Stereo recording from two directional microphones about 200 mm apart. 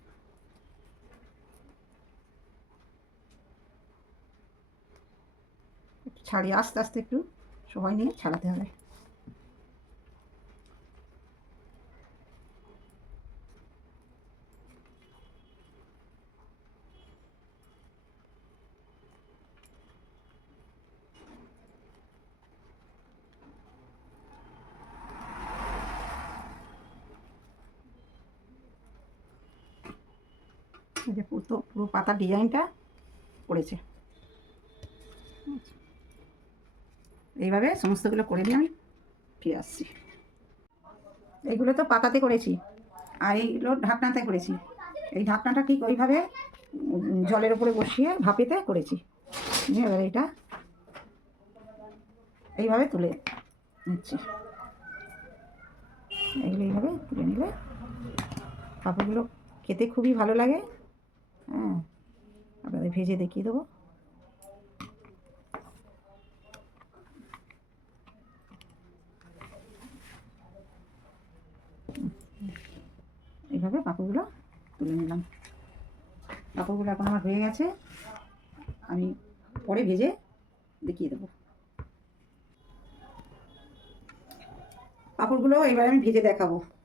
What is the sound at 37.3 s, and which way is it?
Speech, 50° right (ahead or behind).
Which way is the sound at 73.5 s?
25° right (ahead or behind).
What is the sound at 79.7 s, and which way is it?
A woman's voice, 20° right (ahead or behind).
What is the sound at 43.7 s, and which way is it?
Speech, 15° right (ahead or behind).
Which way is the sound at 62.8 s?
30° right (ahead or behind).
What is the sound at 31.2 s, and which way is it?
Speech, 35° right (ahead or behind).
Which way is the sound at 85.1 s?
15° right (ahead or behind).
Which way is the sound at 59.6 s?
30° right (ahead or behind).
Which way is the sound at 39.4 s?
30° right (ahead or behind).